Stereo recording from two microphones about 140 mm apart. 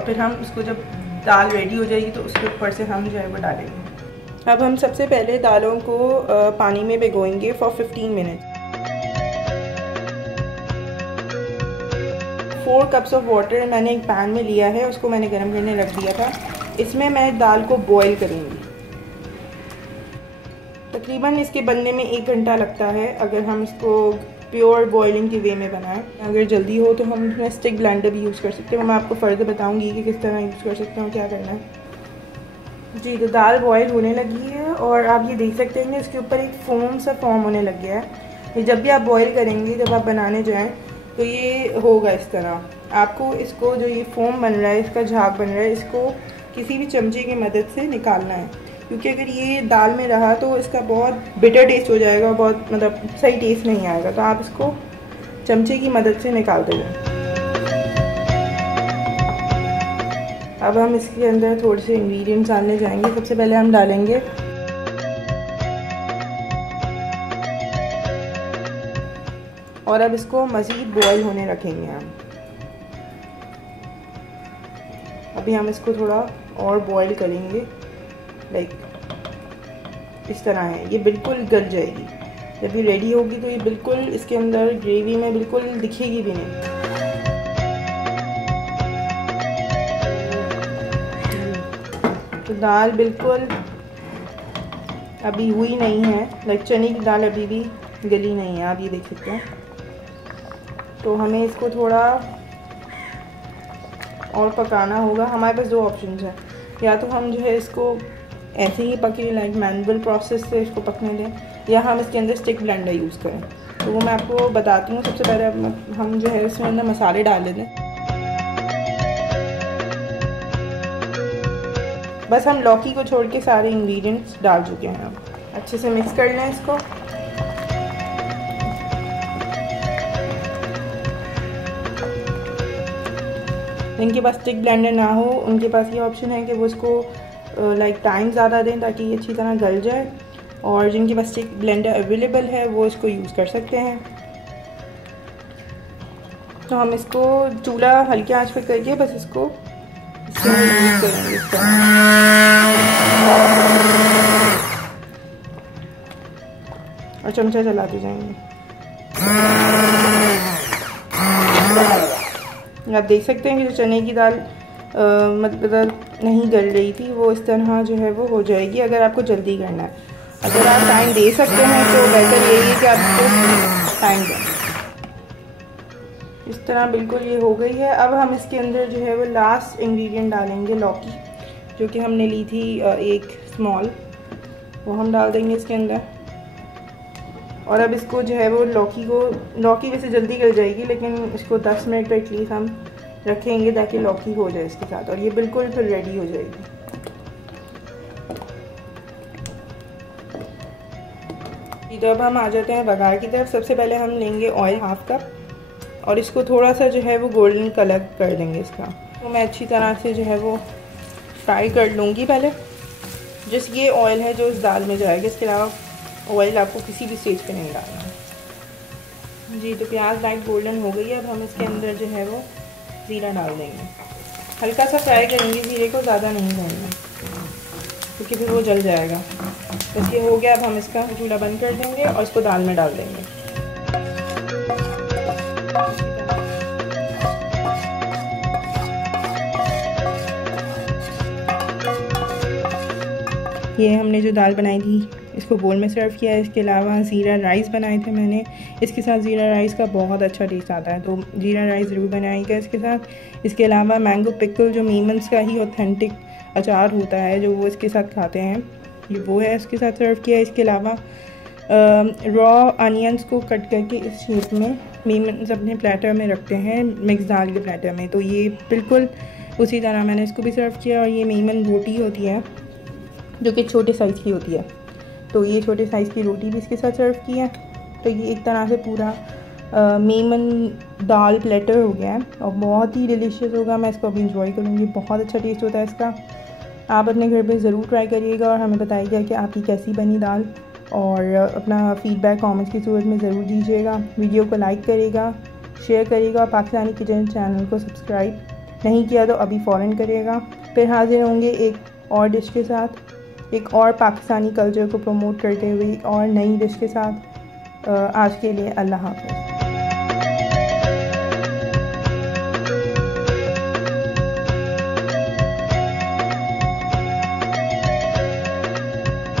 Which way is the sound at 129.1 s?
Centre (ahead or behind).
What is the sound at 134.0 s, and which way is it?
A woman's voice, 40° right (ahead or behind).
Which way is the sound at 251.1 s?
85° left.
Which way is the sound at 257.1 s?
75° left (ahead or behind).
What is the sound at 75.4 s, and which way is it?
A woman's voice, 25° right (ahead or behind).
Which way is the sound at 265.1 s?
60° left (ahead or behind).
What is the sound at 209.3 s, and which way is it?
Speech, 45° left (ahead or behind).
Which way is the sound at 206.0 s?
45° left (ahead or behind).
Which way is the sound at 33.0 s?
15° right (ahead or behind).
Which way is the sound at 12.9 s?
40° right (ahead or behind).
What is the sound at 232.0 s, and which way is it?
Speech, 40° left (ahead or behind).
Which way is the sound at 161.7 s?
20° left (ahead or behind).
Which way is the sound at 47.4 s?
55° right (ahead or behind).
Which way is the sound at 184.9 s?
45° right (ahead or behind).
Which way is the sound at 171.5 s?
15° left (ahead or behind).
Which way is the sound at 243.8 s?
60° left (ahead or behind).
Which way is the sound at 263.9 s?
30° left (ahead or behind).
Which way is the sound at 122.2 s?
30° right (ahead or behind).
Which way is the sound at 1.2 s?
10° left (ahead or behind).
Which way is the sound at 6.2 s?
40° right (ahead or behind).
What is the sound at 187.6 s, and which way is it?
Speech, 25° right (ahead or behind).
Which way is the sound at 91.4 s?
Centre (ahead or behind).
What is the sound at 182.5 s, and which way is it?
Speech, 50° right (ahead or behind).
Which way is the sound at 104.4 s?
30° right (ahead or behind).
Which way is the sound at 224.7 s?
55° left (ahead or behind).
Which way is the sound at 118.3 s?
Centre (ahead or behind).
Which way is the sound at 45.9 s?
Centre (ahead or behind).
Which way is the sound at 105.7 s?
5° left (ahead or behind).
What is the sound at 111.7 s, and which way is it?
A woman's voice, 30° right (ahead or behind).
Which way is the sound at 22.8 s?
40° right (ahead or behind).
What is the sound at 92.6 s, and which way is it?
Speech, 25° right (ahead or behind).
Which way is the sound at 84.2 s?
35° right (ahead or behind).